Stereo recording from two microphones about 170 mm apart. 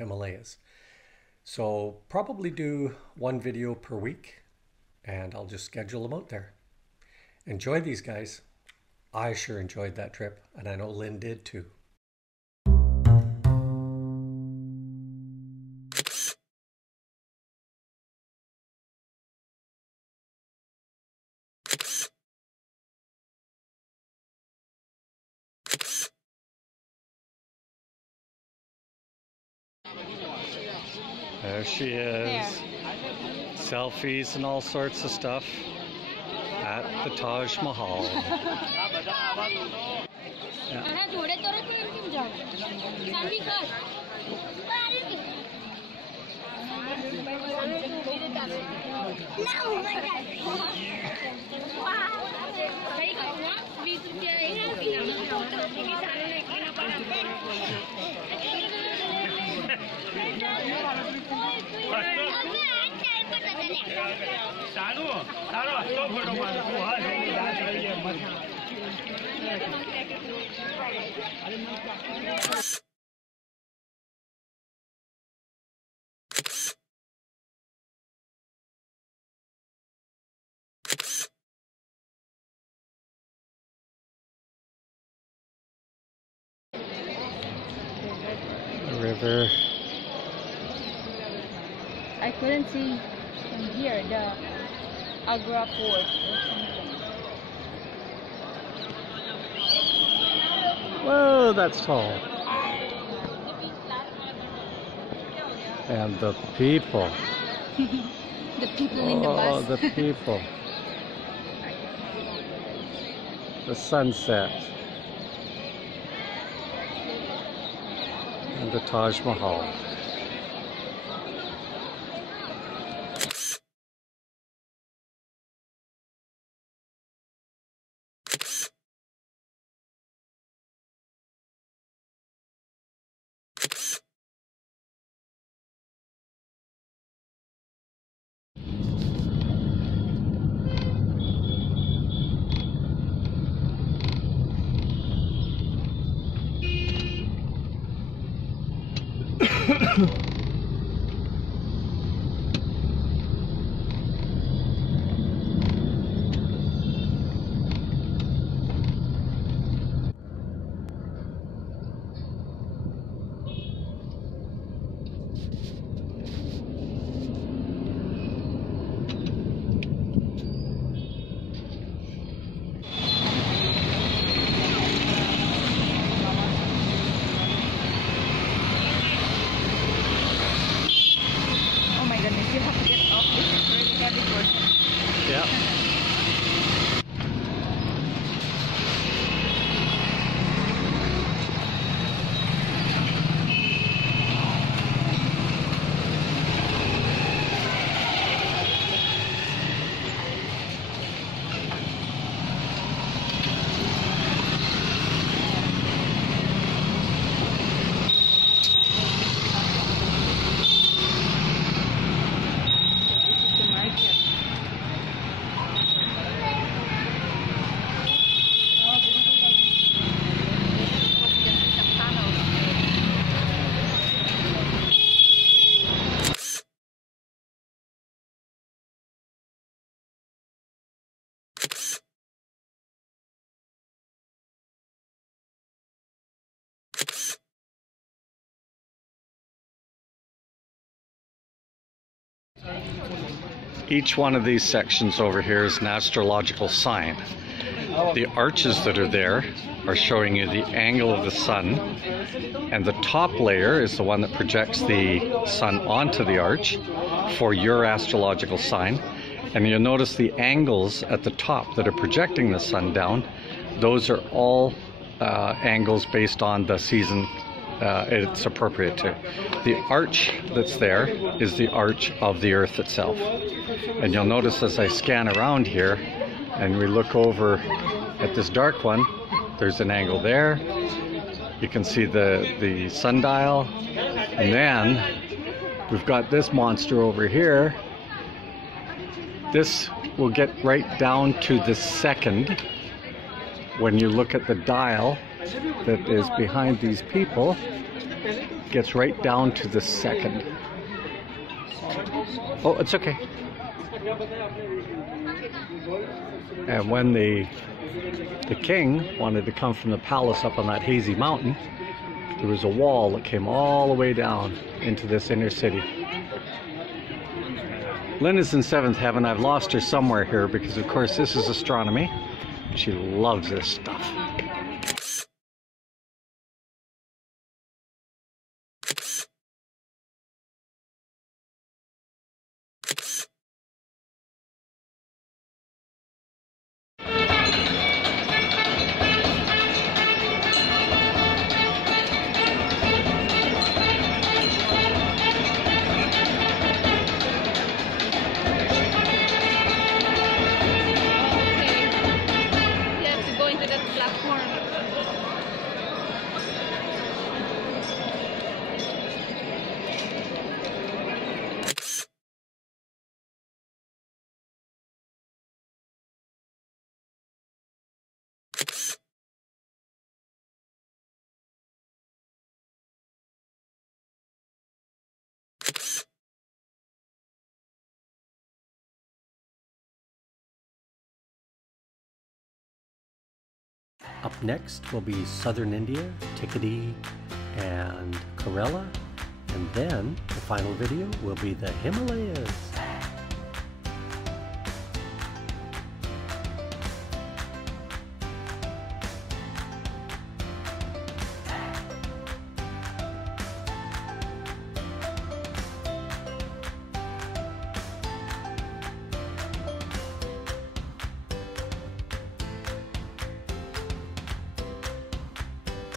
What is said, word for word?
Himalayas. So probably do one video per week, and I'll just schedule them out there. Enjoy these guys. I sure enjoyed that trip, and I know Lynn did too. There she is. There. Selfies and all sorts of stuff at the Taj Mahal. Yeah. The river. I couldn't see from here the Agra Fort or something. Whoa, that's tall. And the people. The people oh, in the bus. Oh, the people. The sunset. And the Taj Mahal. Yeah. Each one of these sections over here is an astrological sign. The arches that are there are showing you the angle of the sun, and the top layer is the one that projects the sun onto the arch for your astrological sign. And you'll notice the angles at the top that are projecting the sun down, those are all uh, angles based on the season uh, it's appropriate to. The arch that's there is the arch of the Earth itself. And you'll notice as I scan around here and we look over at this dark one, there's an angle there. You can see the, the sundial. And then we've got this monster over here. This will get right down to the second when you look at the dial that is behind these people. Gets right down to the second. Oh, it's okay. And when the the king wanted to come from the palace up on that hazy mountain, there was a wall that came all the way down into this inner city. Lynn is in seventh heaven. I've lost her somewhere here because of course this is astronomy. She loves this stuff. Up next will be Southern India, Tikadi, and Kerala, and then the final video will be the Himalayas.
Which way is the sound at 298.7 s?
10° right (ahead or behind).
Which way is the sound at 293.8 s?
5° right (ahead or behind).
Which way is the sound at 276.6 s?
10° right (ahead or behind).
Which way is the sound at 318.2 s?
Centre (ahead or behind).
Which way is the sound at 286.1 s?
5° right (ahead or behind).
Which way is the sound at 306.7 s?
10° right (ahead or behind).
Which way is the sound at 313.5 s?
10° right (ahead or behind).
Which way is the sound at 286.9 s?
25° right (ahead or behind).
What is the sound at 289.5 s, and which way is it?
Speech, 5° right (ahead or behind).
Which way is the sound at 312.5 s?
15° right (ahead or behind).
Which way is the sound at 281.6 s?
Centre (ahead or behind).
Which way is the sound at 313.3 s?
Centre (ahead or behind).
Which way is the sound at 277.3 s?
10° right (ahead or behind).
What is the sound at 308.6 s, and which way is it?
Speech, 5° right (ahead or behind).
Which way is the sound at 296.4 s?
15° right (ahead or behind).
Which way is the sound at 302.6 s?
5° right (ahead or behind).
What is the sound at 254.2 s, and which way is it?
Speech, 5° left (ahead or behind).